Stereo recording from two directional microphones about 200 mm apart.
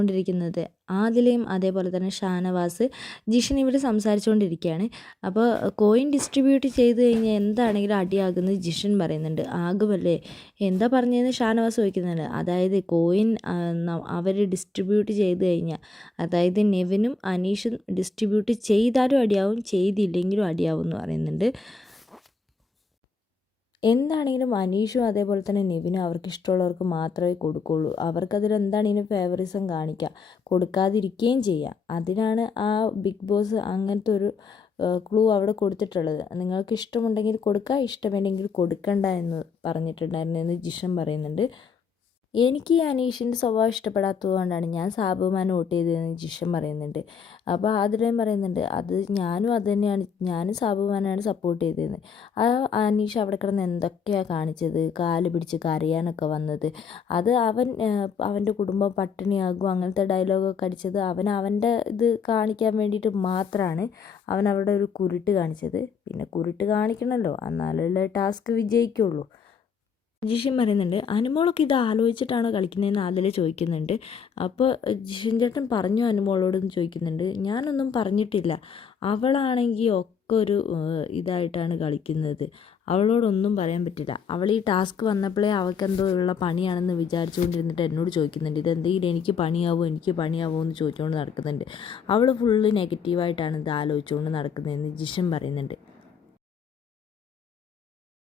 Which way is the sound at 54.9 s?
25° left (ahead or behind).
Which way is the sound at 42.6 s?
25° left (ahead or behind).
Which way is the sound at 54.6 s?
Centre (ahead or behind).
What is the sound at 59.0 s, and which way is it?
Speech, 25° left (ahead or behind).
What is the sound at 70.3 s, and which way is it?
Speech, 25° left (ahead or behind).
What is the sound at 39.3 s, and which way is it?
Speech, 20° left (ahead or behind).